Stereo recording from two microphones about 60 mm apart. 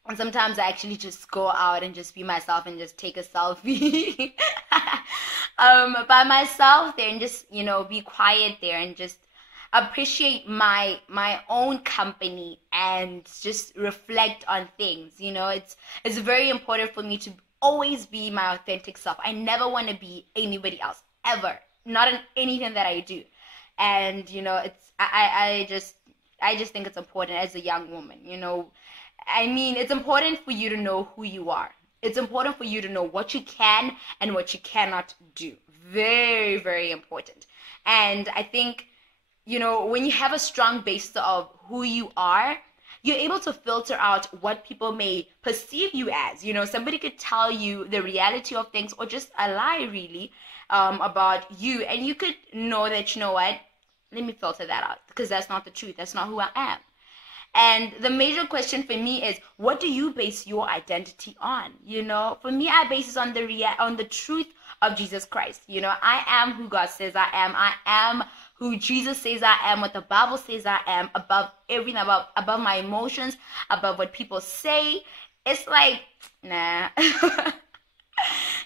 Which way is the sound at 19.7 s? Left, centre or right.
Left.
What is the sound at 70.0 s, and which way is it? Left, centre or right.
Speech, left.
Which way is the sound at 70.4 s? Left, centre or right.
Left.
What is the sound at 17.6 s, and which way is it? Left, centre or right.
Speech, left.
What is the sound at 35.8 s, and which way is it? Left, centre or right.
Speech, left.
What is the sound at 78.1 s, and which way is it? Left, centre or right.
Gasp, left.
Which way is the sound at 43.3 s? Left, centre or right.
Left.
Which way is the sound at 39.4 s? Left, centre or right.
Left.